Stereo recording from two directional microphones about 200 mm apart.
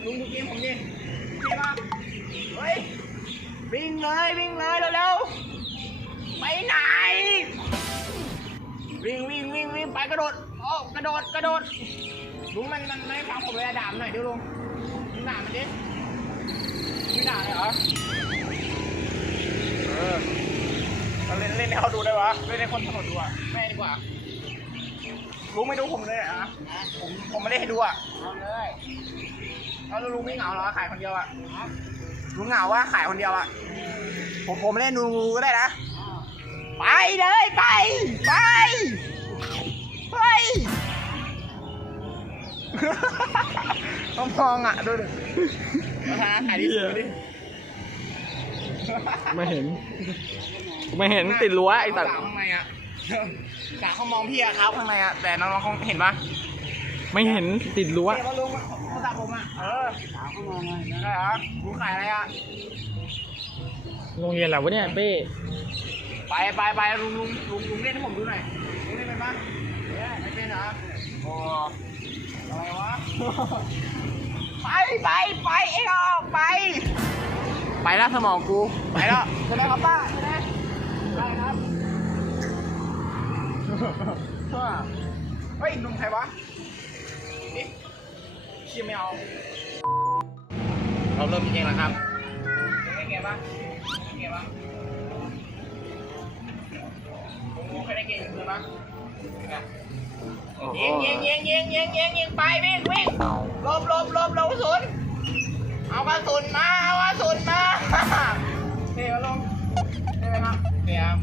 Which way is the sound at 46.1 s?
45° right (ahead or behind).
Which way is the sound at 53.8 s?
45° right (ahead or behind).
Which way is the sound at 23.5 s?
20° left (ahead or behind).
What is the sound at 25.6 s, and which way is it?
Speech, 5° right (ahead or behind).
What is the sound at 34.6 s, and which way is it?
Speech, 20° right (ahead or behind).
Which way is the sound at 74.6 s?
Centre (ahead or behind).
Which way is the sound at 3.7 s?
10° left (ahead or behind).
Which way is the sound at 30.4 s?
Centre (ahead or behind).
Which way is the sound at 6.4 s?
10° left (ahead or behind).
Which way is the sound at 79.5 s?
20° right (ahead or behind).